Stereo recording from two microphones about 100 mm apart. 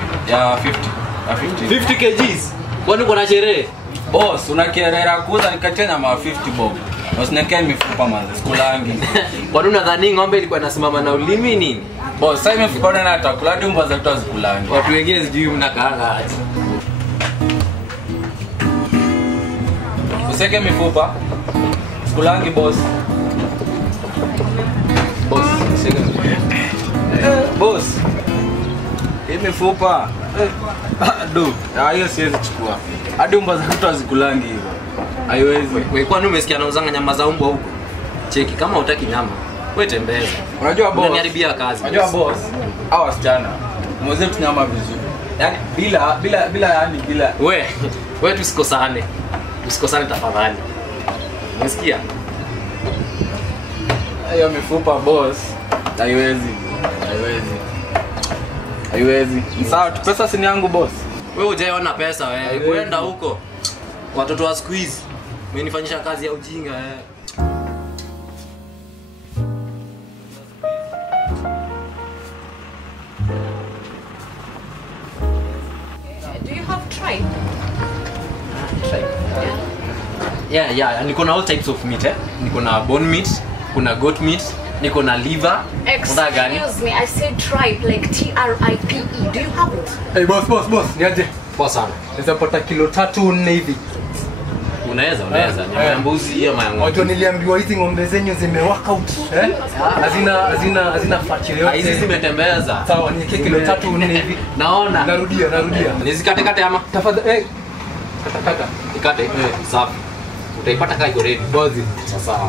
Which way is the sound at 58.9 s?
5° left (ahead or behind).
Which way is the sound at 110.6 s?
5° right (ahead or behind).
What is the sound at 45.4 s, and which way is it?
A man's voice, 10° right (ahead or behind).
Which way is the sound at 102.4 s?
5° left (ahead or behind).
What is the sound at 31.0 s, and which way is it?
A man's voice, centre (ahead or behind).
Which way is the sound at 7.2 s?
10° right (ahead or behind).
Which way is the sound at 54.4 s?
10° right (ahead or behind).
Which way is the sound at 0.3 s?
5° right (ahead or behind).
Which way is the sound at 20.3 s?
10° right (ahead or behind).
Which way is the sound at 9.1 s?
10° left (ahead or behind).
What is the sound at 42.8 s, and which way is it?
A man's voice, 15° right (ahead or behind).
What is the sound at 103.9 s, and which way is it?
A man's voice, 10° left (ahead or behind).